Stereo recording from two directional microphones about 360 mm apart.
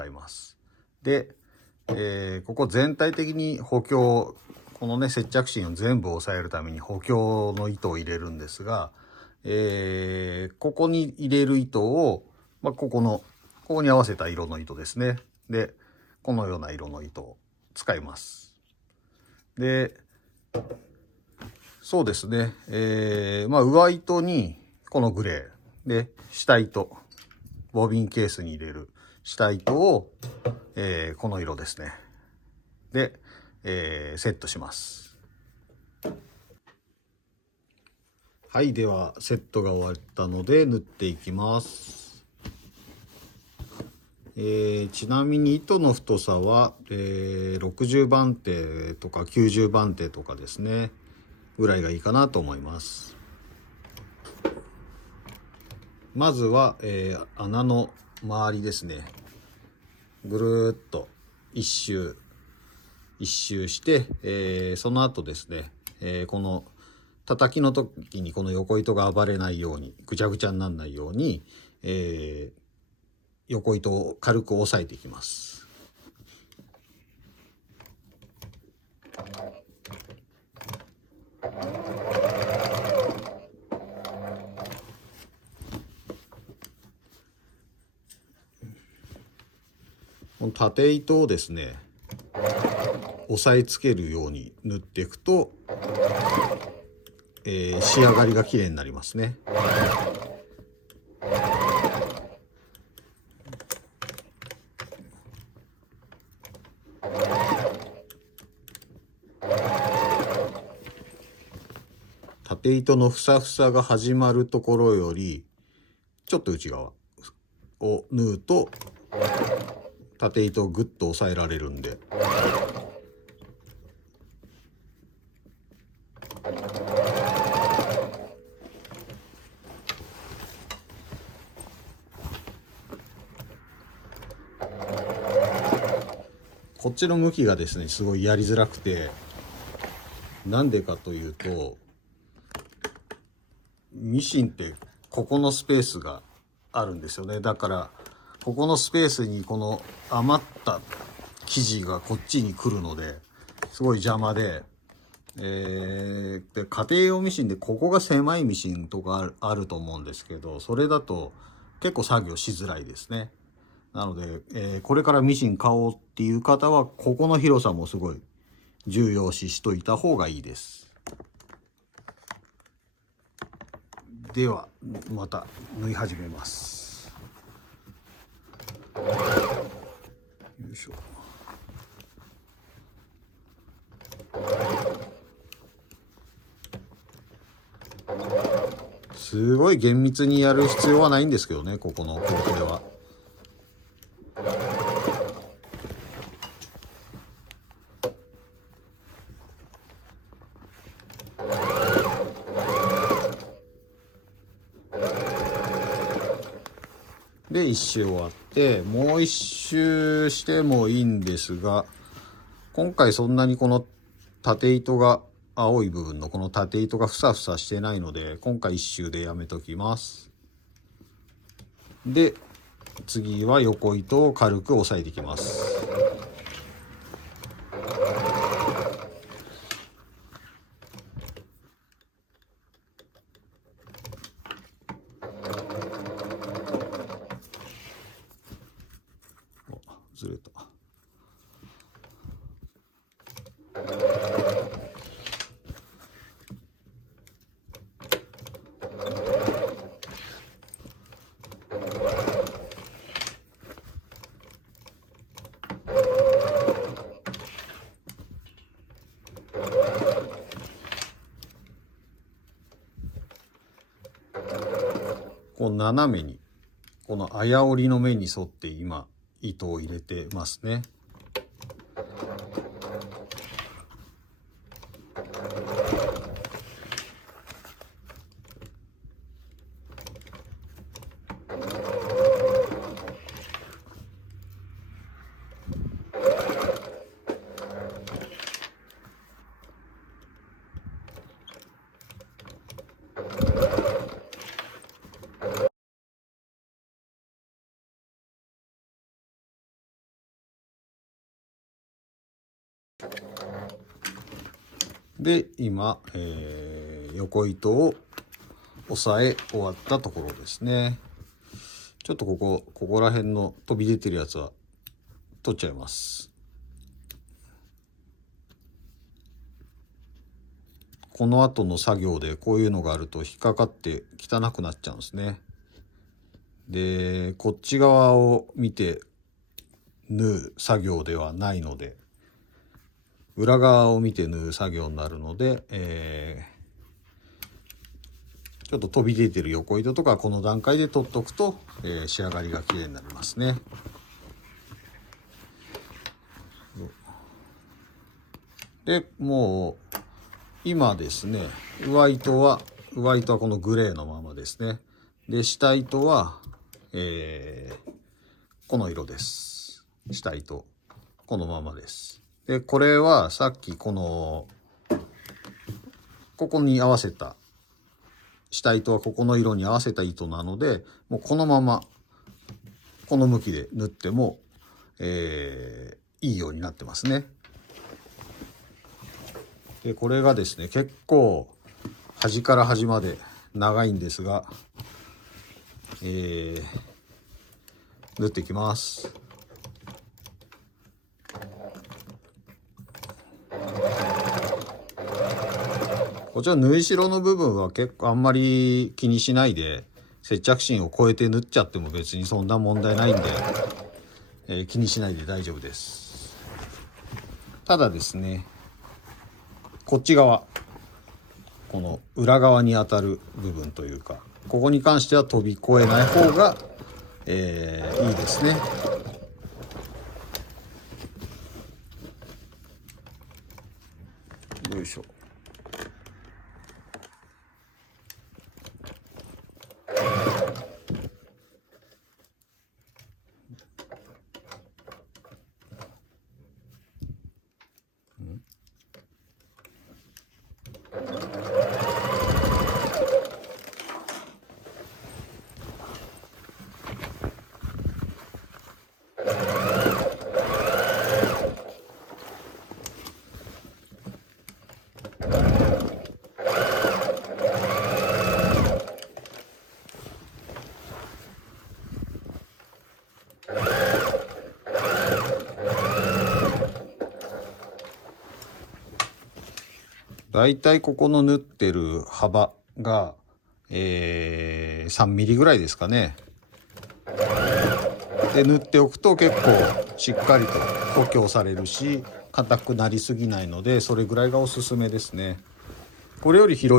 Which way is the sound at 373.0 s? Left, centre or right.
Centre.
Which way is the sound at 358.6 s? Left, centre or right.
Centre.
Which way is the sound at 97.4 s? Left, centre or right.
Centre.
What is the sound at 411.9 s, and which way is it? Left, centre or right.
Speech, centre.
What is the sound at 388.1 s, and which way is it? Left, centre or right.
Speech, centre.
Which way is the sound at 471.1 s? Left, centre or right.
Centre.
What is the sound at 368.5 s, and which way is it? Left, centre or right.
Speech, centre.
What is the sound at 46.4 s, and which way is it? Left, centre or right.
Speech, left.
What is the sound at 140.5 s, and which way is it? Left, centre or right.
Speech, centre.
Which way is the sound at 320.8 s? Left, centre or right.
Centre.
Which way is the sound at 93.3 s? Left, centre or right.
Centre.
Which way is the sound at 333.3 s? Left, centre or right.
Centre.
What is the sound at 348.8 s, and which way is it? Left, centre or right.
Speech, centre.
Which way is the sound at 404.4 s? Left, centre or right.
Centre.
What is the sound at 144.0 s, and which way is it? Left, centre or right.
Speech, centre.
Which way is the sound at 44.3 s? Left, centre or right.
Centre.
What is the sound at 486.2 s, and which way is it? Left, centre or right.
Speech, left.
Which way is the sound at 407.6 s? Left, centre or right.
Centre.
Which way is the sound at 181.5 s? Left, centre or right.
Centre.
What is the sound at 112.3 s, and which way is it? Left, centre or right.
Speech, centre.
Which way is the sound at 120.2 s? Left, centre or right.
Centre.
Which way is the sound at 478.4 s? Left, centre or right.
Centre.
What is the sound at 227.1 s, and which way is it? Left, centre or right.
Music, left.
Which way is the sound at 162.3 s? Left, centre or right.
Centre.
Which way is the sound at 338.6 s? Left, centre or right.
Centre.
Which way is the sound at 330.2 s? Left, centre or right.
Centre.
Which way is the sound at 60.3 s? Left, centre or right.
Centre.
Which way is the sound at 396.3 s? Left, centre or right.
Centre.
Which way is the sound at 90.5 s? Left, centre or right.
Centre.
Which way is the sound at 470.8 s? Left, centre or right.
Left.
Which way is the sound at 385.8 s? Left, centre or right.
Centre.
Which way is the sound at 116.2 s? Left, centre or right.
Centre.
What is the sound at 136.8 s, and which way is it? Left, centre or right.
Speech, centre.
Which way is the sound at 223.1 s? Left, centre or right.
Centre.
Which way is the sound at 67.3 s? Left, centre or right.
Centre.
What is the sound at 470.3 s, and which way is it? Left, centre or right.
Speech, centre.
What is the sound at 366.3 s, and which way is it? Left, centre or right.
Speech, centre.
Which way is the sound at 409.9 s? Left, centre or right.
Centre.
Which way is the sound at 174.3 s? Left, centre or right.
Centre.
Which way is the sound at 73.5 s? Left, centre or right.
Centre.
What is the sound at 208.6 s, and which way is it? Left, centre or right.
Speech, centre.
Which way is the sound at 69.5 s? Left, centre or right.
Centre.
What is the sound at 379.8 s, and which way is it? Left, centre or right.
Speech, centre.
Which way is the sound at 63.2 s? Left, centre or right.
Centre.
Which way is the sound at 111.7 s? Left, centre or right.
Centre.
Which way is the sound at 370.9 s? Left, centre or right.
Centre.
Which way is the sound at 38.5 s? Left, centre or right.
Left.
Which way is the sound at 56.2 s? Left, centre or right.
Centre.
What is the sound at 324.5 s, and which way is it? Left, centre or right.
Speech, centre.